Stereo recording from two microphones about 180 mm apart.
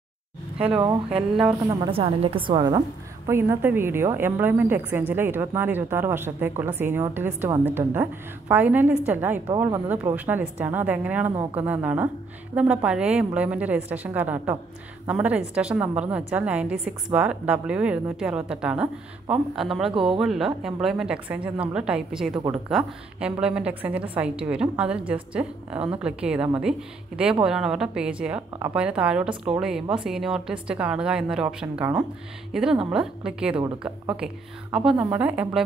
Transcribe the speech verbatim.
Hello, എല്ലാവർക്കും നമ്മുടെ ചാനലിലേക്ക് സ്വാഗതം. അപ്പോൾ ഇന്നത്തെ വീഡിയോ എംപ്ലോയ്മെൻറ്റ് എക്സ്ചേഞ്ചിലെ ഇരുപത്തിനാല് ഇരുപത്താറ് വർഷത്തേക്കുള്ള സീനിയോറിറ്റി ലിസ്റ്റ് വന്നിട്ടുണ്ട്. ഫൈനൽ ലിസ്റ്റ് അല്ല, ഇപ്പോൾ വന്നത് പ്രൊഫഷണൽ ലിസ്റ്റാണ്. അതെങ്ങനെയാണ് നോക്കുന്നതെന്നാണ്. ഇത് നമ്മുടെ പഴയ എംപ്ലോയ്മെൻറ്റ് രജിസ്ട്രേഷൻ കാർഡ് കേട്ടോ. നമ്മുടെ രജിസ്ട്രേഷൻ നമ്പർ എന്ന് വെച്ചാൽ നയൻറ്റി സിക്സ് ബാർ ഡബ്ല്യു എഴുന്നൂറ്റി അറുപത്തെട്ടാണ്. അപ്പം നമ്മൾ ഗൂഗിളിൽ എംപ്ലോയ്മെൻറ്റ് എക്സ്ചേഞ്ച് നമ്മൾ ടൈപ്പ് ചെയ്ത് കൊടുക്കുക. എംപ്ലോയ്മെൻറ്റ് എക്സ്ചേഞ്ചിൻ്റെ സൈറ്റ് വരും, അതിൽ ജസ്റ്റ് ഒന്ന് ക്ലിക്ക് ചെയ്താൽ മതി. ഇതേപോലെയാണ് അവരുടെ പേജ്. അപ്പോൾ അതിന് താഴോട്ട് സ്ക്രോൾ ചെയ്യുമ്പോൾ സീനിയോറിറ്റി ലിസ്റ്റ് കാണുക എന്നൊരു ഓപ്ഷൻ കാണും. ഇതിൽ നമ്മൾ ക്ലിക്ക് ചെയ്ത് കൊടുക്കുക. ഓക്കെ, അപ്പോൾ നമ്മുടെ എംപ്ലോയ്മെൻറ്റ്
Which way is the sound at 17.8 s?
5° right (ahead or behind).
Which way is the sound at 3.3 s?
15° right (ahead or behind).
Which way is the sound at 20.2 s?
Centre (ahead or behind).